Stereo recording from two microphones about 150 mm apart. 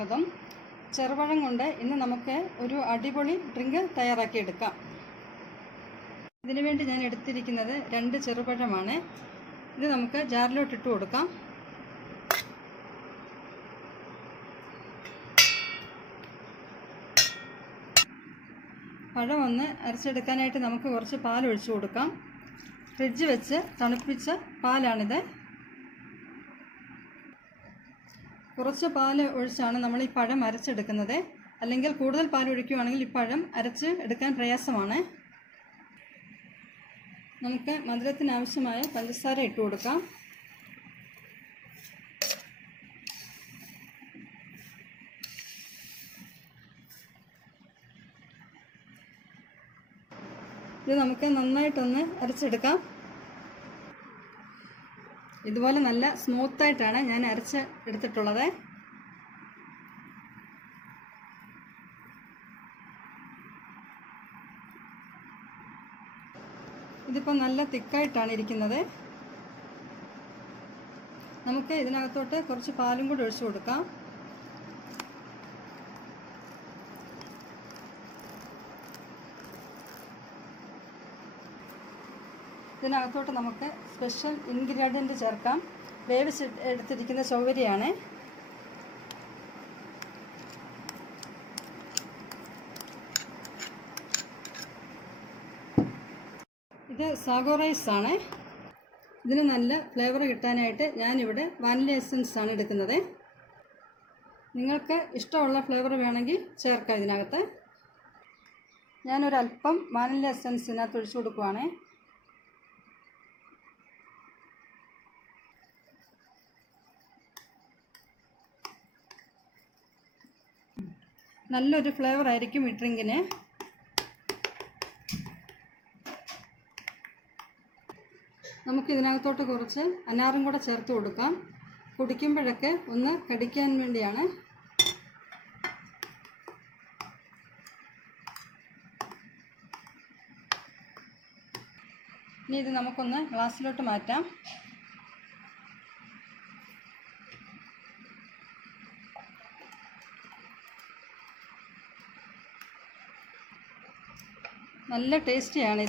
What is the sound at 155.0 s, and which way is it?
A woman's voice, 35° left (ahead or behind).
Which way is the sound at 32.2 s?
45° left (ahead or behind).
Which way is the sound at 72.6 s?
90° left.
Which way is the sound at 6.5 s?
55° left (ahead or behind).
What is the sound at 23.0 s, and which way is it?
A woman's voice, 50° left (ahead or behind).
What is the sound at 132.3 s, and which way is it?
A woman's voice, 40° left (ahead or behind).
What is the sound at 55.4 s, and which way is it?
A woman's voice, 50° left (ahead or behind).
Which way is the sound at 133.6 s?
35° left (ahead or behind).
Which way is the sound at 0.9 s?
50° left (ahead or behind).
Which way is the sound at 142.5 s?
60° left (ahead or behind).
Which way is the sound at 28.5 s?
40° left (ahead or behind).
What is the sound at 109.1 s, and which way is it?
A woman's voice, 25° left (ahead or behind).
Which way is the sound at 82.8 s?
45° left (ahead or behind).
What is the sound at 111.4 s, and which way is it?
Speech, 20° left (ahead or behind).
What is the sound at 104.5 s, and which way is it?
Speech, 45° left (ahead or behind).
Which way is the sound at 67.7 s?
90° left.